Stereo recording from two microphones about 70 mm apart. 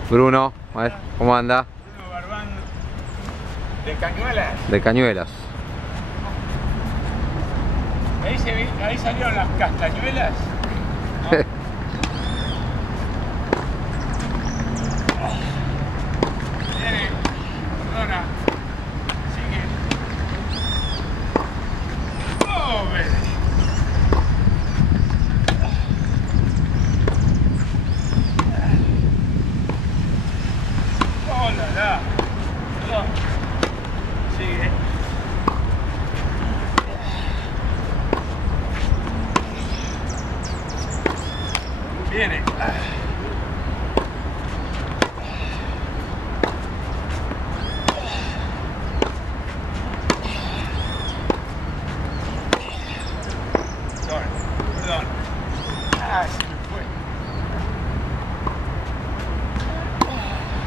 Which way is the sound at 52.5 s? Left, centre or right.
Centre.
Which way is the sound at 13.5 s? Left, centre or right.
Left.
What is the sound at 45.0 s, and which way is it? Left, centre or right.
Chop, centre.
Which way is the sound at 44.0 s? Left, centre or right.
Left.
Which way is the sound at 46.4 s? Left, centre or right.
Left.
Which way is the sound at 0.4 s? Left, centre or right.
Centre.